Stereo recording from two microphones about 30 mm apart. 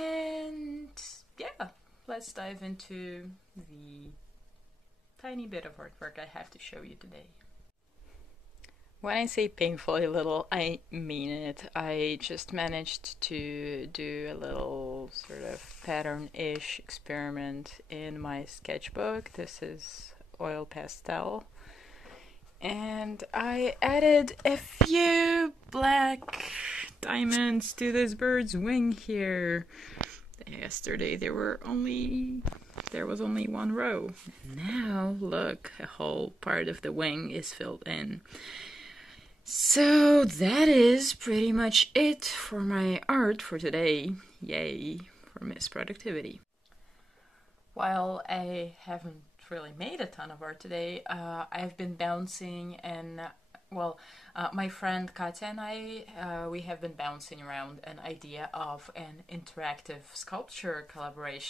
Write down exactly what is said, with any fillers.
And yeah, let's dive into the tiny bit of artwork I have to show you today. When I say painfully little, I mean it. I just managed to do a little sort of pattern-ish experiment in my sketchbook. This is oil pastel. And I added a few black diamonds to this bird's wing here. Yesterday there were only, there was only one row. Now look, a whole part of the wing is filled in. So that is pretty much it for my art for today. Yay for Miss Productivity. While I haven't really made a ton of art today, uh, I've been bouncing and uh, well uh, my friend Katya and I uh, we have been bouncing around an idea of an interactive sculpture collaboration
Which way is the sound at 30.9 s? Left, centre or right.
Right.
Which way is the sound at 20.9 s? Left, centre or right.
Centre.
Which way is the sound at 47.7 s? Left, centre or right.
Centre.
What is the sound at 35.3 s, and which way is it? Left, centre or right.
Speech, right.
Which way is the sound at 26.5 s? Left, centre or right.
Right.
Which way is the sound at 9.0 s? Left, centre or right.
Centre.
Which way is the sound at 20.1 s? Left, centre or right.
Centre.